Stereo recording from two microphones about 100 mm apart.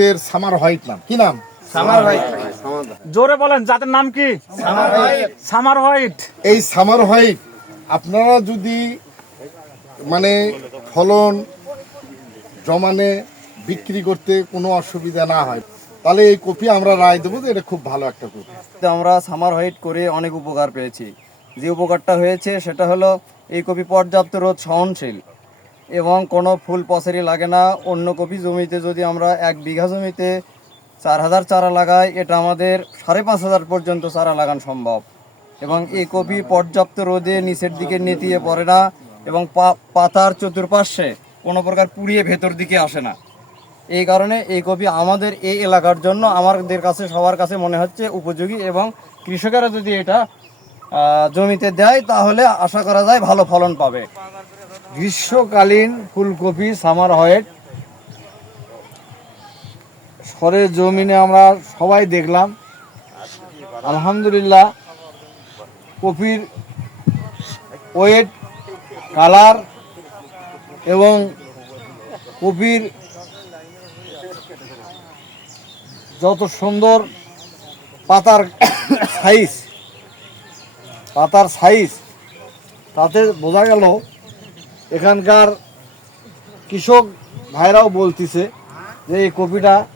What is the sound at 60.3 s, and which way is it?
Speech, 30° left (ahead or behind).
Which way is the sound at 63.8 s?
30° left (ahead or behind).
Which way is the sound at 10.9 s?
30° left (ahead or behind).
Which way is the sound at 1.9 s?
30° left (ahead or behind).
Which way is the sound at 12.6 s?
40° left (ahead or behind).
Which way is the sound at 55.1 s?
30° left (ahead or behind).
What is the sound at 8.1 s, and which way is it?
Speech, 30° left (ahead or behind).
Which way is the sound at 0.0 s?
40° left (ahead or behind).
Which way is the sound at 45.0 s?
40° left (ahead or behind).